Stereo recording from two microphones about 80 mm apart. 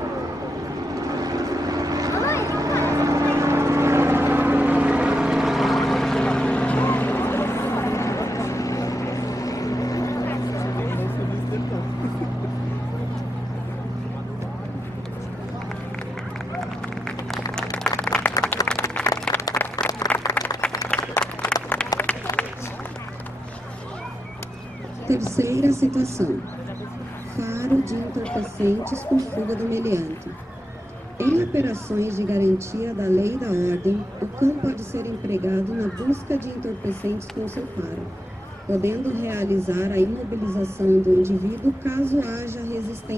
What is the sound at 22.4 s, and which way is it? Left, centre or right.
Run, centre.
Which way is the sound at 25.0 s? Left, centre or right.
Right.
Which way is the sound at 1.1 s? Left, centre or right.
Right.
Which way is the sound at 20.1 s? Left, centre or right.
Left.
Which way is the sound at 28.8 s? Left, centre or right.
Right.